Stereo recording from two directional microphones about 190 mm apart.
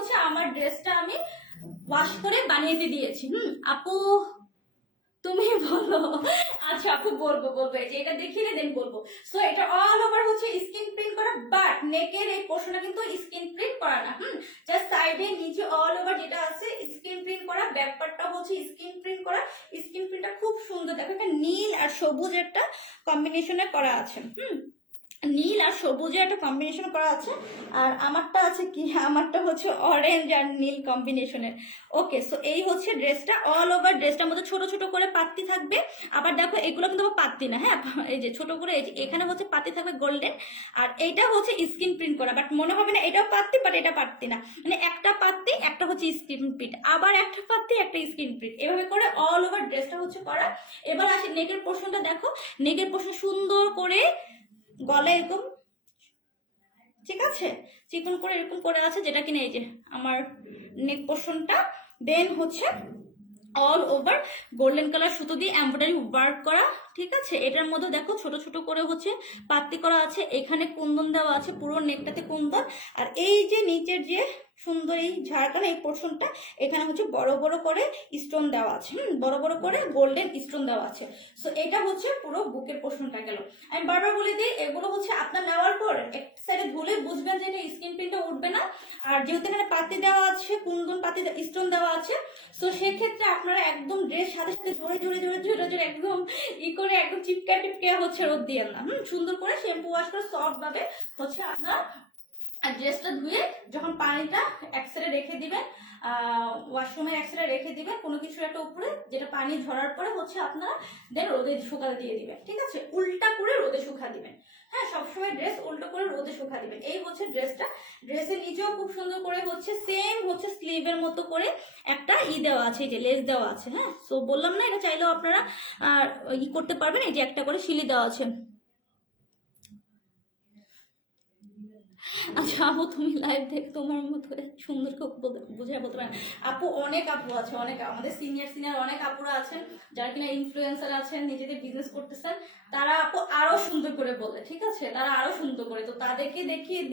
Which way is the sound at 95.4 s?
30° left (ahead or behind).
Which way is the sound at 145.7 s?
20° left (ahead or behind).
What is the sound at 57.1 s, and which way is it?
A woman's voice, 30° left (ahead or behind).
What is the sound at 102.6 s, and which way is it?
A child's voice, 20° left (ahead or behind).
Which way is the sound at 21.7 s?
35° left (ahead or behind).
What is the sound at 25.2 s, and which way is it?
A woman's voice, 35° left (ahead or behind).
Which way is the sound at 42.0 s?
40° left (ahead or behind).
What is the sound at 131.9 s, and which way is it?
A woman's voice, 25° left (ahead or behind).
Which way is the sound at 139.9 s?
20° left (ahead or behind).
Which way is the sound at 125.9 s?
30° left (ahead or behind).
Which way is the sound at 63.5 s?
35° left (ahead or behind).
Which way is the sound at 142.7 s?
20° left (ahead or behind).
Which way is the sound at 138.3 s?
20° left (ahead or behind).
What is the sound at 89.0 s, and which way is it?
A child's voice, 30° left (ahead or behind).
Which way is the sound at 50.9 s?
25° left (ahead or behind).